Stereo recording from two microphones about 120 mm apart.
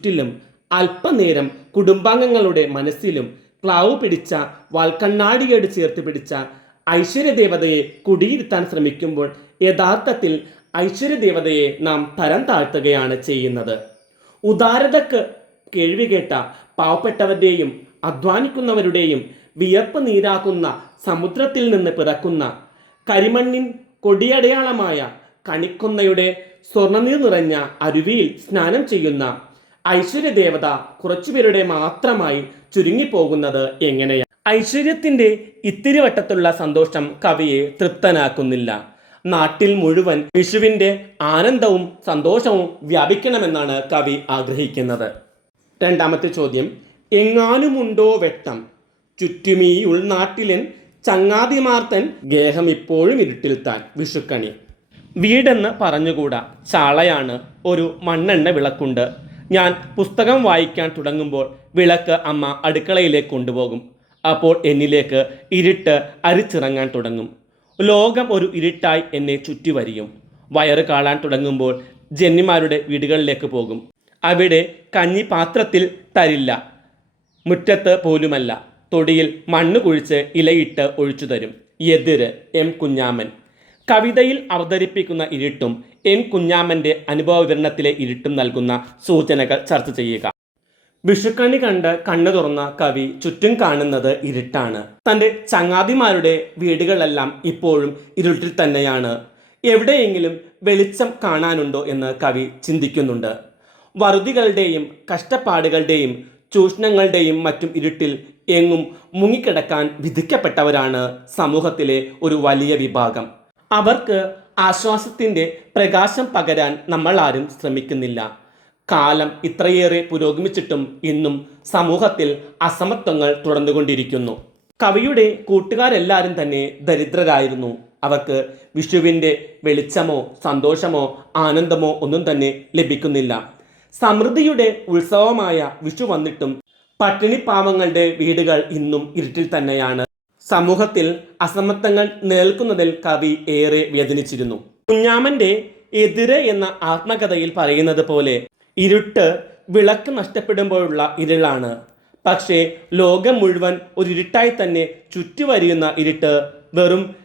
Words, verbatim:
ചുറ്റിലും അല്പനേരം കുടുംബാംഗങ്ങളുടെ മനസ്സിലും ക്ലാവ് പിടിച്ച വാൽക്കണ്ണാടിയോട് ചേർത്ത് പിടിച്ച ഐശ്വര്യദേവതയെ കുടിയിരുത്താൻ ശ്രമിക്കുമ്പോൾ യഥാർത്ഥത്തിൽ ഐശ്വര്യദേവതയെ നാം തരം താഴ്ത്തുകയാണ് ചെയ്യുന്നത്. ഉദാരതക്ക് കേൾവി കേട്ട പാവപ്പെട്ടവരുടെയും അധ്വാനിക്കുന്നവരുടെയും വിയർപ്പ് നീരാക്കുന്ന സമുദ്രത്തിൽ നിന്ന് പിറക്കുന്ന കരിമണ്ണിൻ കൊടിയടയാളമായ കണിക്കൊന്നയുടെ സ്വർണ്ണനീർ നിറഞ്ഞ അരുവിയിൽ സ്നാനം ചെയ്യുന്ന ഐശ്വര്യദേവത കുറച്ചുപേരുടെ മാത്രമായി ചുരുങ്ങിപ്പോകുന്നത് എങ്ങനെയാണ്? ഐശ്വര്യത്തിൻ്റെ ഇത്തിരിവട്ടത്തുള്ള സന്തോഷം കവിയെ തൃപ്തനാക്കുന്നില്ല. നാട്ടിൽ മുഴുവൻ വിഷുവിൻ്റെ ആനന്ദവും സന്തോഷവും വ്യാപിക്കണമെന്നാണ് കവി ആഗ്രഹിക്കുന്നത്. രണ്ടാമത്തെ ചോദ്യം, എങ്ങാനുമുണ്ടോ വെട്ടം ചുറ്റുമീ ഉൾനാട്ടിലൻ ചങ്ങാതിമാർത്തൻ ഗേഹം ഇപ്പോഴും ഇരുട്ടിൽ താൻ. വിഷുക്കണി. വീടെന്ന് പറഞ്ഞുകൂടാ, ചാളയാണ്. ഒരു മണ്ണെണ്ണ വിളക്കുണ്ട്. ഞാൻ പുസ്തകം വായിക്കാൻ തുടങ്ങുമ്പോൾ വിളക്ക് അമ്മ അടുക്കളയിലേക്ക് കൊണ്ടുപോകും. അപ്പോൾ എന്നിലേക്ക് ഇരുട്ട് അരിച്ചിറങ്ങാൻ തുടങ്ങും. ലോകം ഒരു ഇരുട്ടായി എന്നെ ചുറ്റിവരിയും. വയറ് കാളാൻ തുടങ്ങുമ്പോൾ ജന്മിമാരുടെ വീടുകളിലേക്ക് പോകും. അവിടെ കഞ്ഞി പാത്രത്തിൽ തരില്ല, മുറ്റത്ത് പോലുമല്ല, തൊടിയിൽ മണ്ണ് കുഴിച്ച് ഇലയിട്ട് ഒഴിച്ചു തരും. എതിര്. എം കുഞ്ഞാമൻ. കവിതയിൽ അവതരിപ്പിക്കുന്ന ഇരുട്ടും എൻ കുഞ്ഞാമൻ്റെ അനുഭവ വിവരണത്തിലെ ഇരുട്ടും നൽകുന്ന സൂചനകൾ ചർച്ച ചെയ്യുക. വിഷുക്കണി കണ്ട് കണ്ണു തുറന്ന കവി ചുറ്റും കാണുന്നത് ഇരുട്ടാണ്. തൻ്റെ ചങ്ങാതിമാരുടെ വീടുകളെല്ലാം ഇപ്പോഴും ഇരുട്ടിൽ തന്നെയാണ്. എവിടെയെങ്കിലും വെളിച്ചം കാണാനുണ്ടോ എന്ന് കവി ചിന്തിക്കുന്നുണ്ട്. വറുതികളുടെയും കഷ്ടപ്പാടുകളുടെയും ചൂഷണങ്ങളുടെയും മറ്റും ഇരുട്ടിൽ എങ്ങും മുങ്ങിക്കിടക്കാൻ വിധിക്കപ്പെട്ടവരാണ് സമൂഹത്തിലെ ഒരു വലിയ വിഭാഗം. അവർക്ക് ആശ്വാസത്തിൻ്റെ പ്രകാശം പകരാൻ നമ്മൾ ആരും ശ്രമിക്കുന്നില്ല. കാലം ഇത്രയേറെ പുരോഗമിച്ചിട്ടും ഇന്നും സമൂഹത്തിൽ അസമത്വങ്ങൾ തുടർന്നുകൊണ്ടിരിക്കുന്നു. കവിയുടെ കൂട്ടുകാരെല്ലാവരും തന്നെ ദരിദ്രരായിരുന്നു. അവർക്ക് വിഷുവിൻ്റെ വെളിച്ചമോ സന്തോഷമോ ആനന്ദമോ ഒന്നും തന്നെ ലഭിക്കുന്നില്ല. സമൃദ്ധിയുടെ ഉത്സവമായ വിഷു വന്നിട്ടും പട്ടിണിപ്പാവങ്ങളുടെ വീടുകൾ ഇന്നും ഇരുട്ടിൽ തന്നെയാണ്. സമൂഹത്തിൽ അസമത്വങ്ങൾ നിലനിൽക്കുന്നതിൽ കവി ഏറെ വേദനിച്ചിരുന്നു. കുഞ്ഞാമൻ്റെ എതിര് എന്ന ആത്മകഥയിൽ പറയുന്നത് പോലെ ഇരുട്ട് വിളക്ക് നഷ്ടപ്പെടുമ്പോഴുള്ള ഇരുളാണ്. പക്ഷേ ലോകം മുഴുവൻ ഒരു ഇരുട്ടായി തന്നെ ചുറ്റുവരിയുന്ന ഇരുട്ട് വെറും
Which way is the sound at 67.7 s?
10° right (ahead or behind).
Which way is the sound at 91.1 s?
15° right (ahead or behind).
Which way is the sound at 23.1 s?
40° right (ahead or behind).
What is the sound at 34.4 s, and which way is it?
Speech, 15° right (ahead or behind).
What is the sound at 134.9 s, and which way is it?
Speech, 20° right (ahead or behind).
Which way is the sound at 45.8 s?
30° right (ahead or behind).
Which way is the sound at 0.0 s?
40° right (ahead or behind).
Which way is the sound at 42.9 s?
30° right (ahead or behind).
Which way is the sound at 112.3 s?
20° right (ahead or behind).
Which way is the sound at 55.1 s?
10° right (ahead or behind).